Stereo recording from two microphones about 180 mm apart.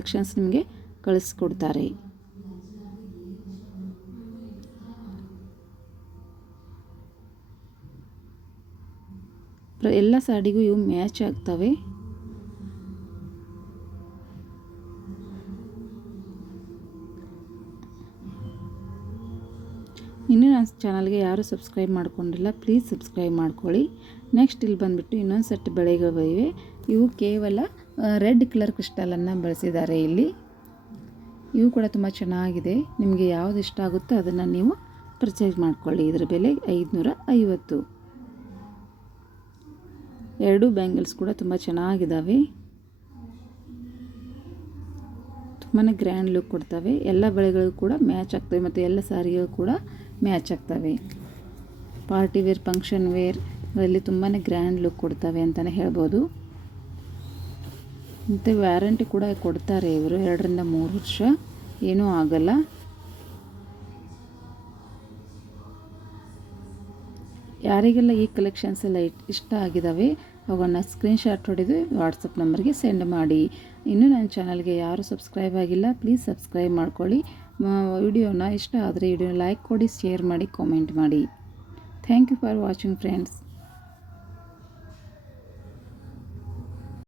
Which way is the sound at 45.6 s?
5° right (ahead or behind).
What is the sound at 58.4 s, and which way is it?
Speech, 5° right (ahead or behind).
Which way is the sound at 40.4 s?
5° right (ahead or behind).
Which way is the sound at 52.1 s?
5° right (ahead or behind).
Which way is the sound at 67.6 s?
10° right (ahead or behind).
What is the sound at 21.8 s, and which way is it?
A woman's voice, centre (ahead or behind).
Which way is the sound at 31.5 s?
Centre (ahead or behind).